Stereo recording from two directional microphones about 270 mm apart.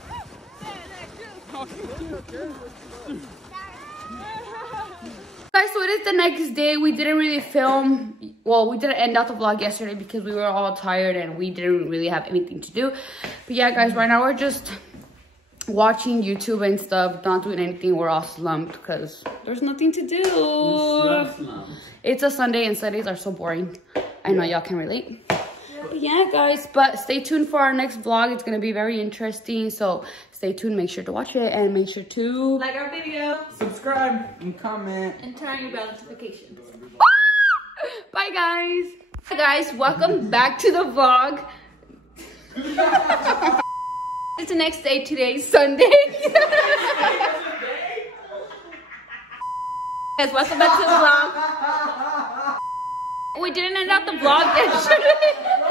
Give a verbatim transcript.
Guys, so it is the next day. We didn't really film, well, we didn't end out the vlog yesterday because we were all tired and we didn't really have anything to do. But yeah, guys, right now we're just watching YouTube and stuff, not doing anything. We're all slumped because there's nothing to do. It's a Sunday and Sundays are so boring. I know y'all can relate. But yeah, guys, but stay tuned for our next vlog. It's gonna be very interesting, so stay tuned. Make sure to watch it and make sure to like our video, subscribe and comment, and turn on your bell notifications. Bye, guys. Hi guys, welcome back to the vlog. It's the next day. Today's Sunday. Guys, welcome back to the vlog. We didn't end out the vlog yesterday.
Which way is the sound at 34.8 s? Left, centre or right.
Centre.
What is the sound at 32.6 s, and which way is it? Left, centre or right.
A woman's voice, centre.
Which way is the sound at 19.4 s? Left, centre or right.
Left.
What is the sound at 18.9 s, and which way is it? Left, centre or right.
Speech, centre.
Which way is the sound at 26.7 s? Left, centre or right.
Centre.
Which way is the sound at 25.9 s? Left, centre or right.
Left.